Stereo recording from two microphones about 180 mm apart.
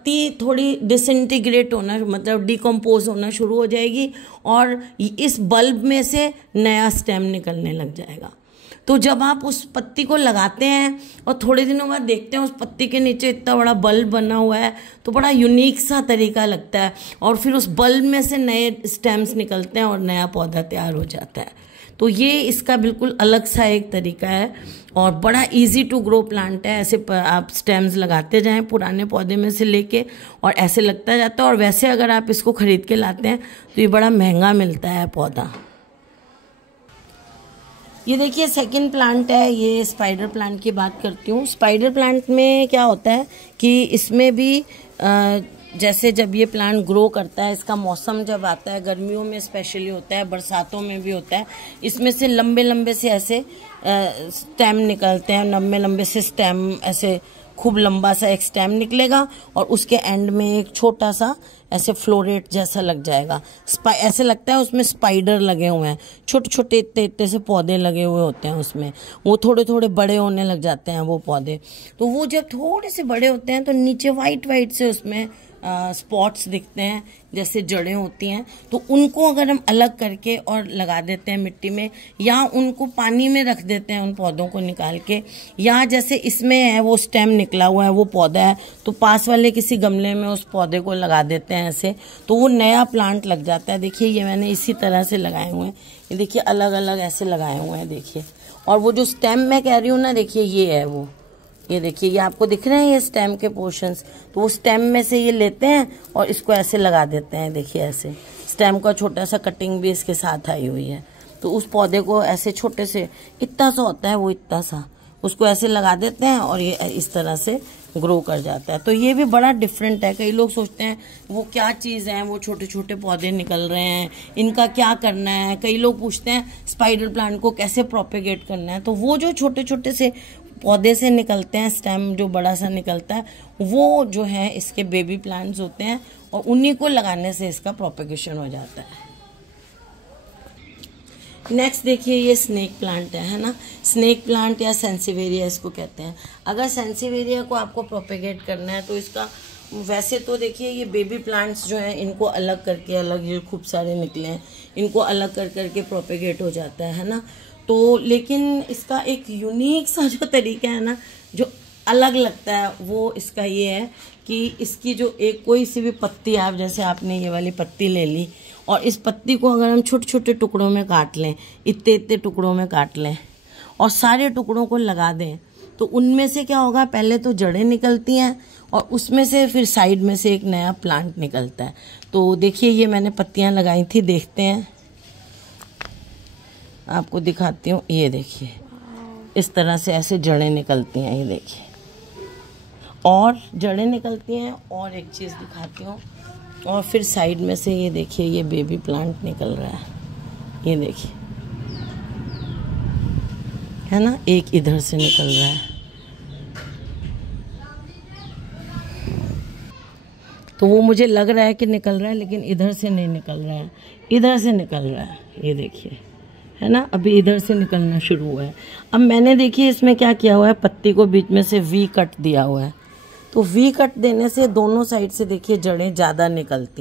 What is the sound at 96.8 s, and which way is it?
A woman's voice, 25° right (ahead or behind).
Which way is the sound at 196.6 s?
45° right (ahead or behind).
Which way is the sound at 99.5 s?
65° right (ahead or behind).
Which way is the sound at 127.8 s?
60° right (ahead or behind).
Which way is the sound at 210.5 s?
60° right (ahead or behind).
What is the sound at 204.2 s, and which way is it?
Speech, 45° right (ahead or behind).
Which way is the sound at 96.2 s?
85° right.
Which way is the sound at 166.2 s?
30° right (ahead or behind).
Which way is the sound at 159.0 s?
35° right (ahead or behind).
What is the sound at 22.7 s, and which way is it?
A woman's voice, 55° right (ahead or behind).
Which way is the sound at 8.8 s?
55° right (ahead or behind).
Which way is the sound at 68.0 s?
40° right (ahead or behind).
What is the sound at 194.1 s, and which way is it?
A woman's voice, 30° right (ahead or behind).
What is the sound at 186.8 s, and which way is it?
Speech, 55° right (ahead or behind).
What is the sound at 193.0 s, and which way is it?
A woman's voice, 40° right (ahead or behind).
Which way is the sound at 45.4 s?
55° right (ahead or behind).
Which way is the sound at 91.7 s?
25° right (ahead or behind).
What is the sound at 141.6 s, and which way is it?
A woman's voice, 55° right (ahead or behind).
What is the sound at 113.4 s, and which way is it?
A woman's voice, 20° right (ahead or behind).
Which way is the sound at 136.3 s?
55° right (ahead or behind).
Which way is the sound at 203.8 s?
50° right (ahead or behind).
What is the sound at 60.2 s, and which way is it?
A woman's voice, 30° right (ahead or behind).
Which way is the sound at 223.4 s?
35° right (ahead or behind).